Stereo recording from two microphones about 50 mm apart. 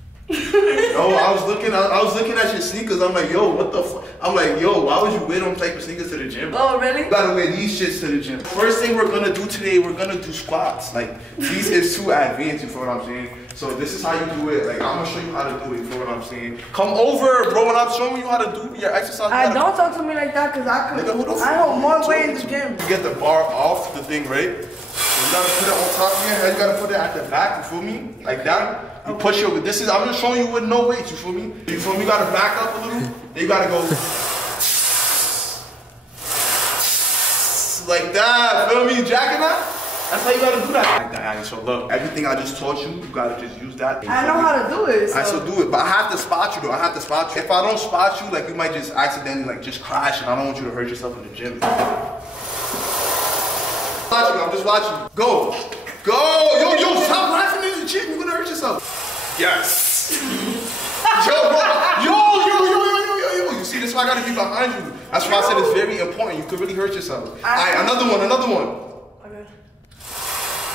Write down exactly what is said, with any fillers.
No, I was looking. I, I was looking at your sneakers. I'm like, yo, what the fuck? I'm like, yo, why would you wear them type of sneakers to the gym? Oh, really? You gotta wear these shits to the gym. First thing we're gonna do today, we're gonna do squats. Like, these is too advanced. You feel what I'm saying? So this is how you do it. Like, I'm gonna show you how to do it. You feel what I'm saying? Come over, bro, and I'm showing you how to do your exercise. I don't talk to me like that, cause I could. Nigga, I hold more weight in the gym. You get the bar off the thing, right? You gotta put it on top of your head. You gotta put it at the back. You feel me? Like that. You push your, this is, I'm just showing you with no weight, you feel me? You feel me? You gotta back up a little, then you gotta go like that, feel me? Jacking that? That's how you gotta do that. Like that, so look, everything I just taught you, you gotta just use that. I know how to do it. So. I still do it, but I have to spot you though, I have to spot you. If I don't spot you, like you might just accidentally like just crash and I don't want you to hurt yourself in the gym. Watching, I'm just watching. Go, go, yo, yo, stop laughing in the gym, you're gonna hurt yourself. Yes. yo, bro. Yo, yo, yo, yo, yo, yo, yo. You see, this is why I gotta be behind you. That's why I said it's very important. You could really hurt yourself. All right, another one, another one.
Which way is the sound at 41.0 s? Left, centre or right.
Centre.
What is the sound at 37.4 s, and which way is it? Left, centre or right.
Speech, centre.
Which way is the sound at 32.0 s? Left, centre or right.
Centre.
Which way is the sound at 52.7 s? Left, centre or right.
Centre.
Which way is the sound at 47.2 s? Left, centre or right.
Centre.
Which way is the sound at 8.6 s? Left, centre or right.
Centre.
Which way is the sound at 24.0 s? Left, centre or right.
Centre.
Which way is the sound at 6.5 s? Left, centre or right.
Centre.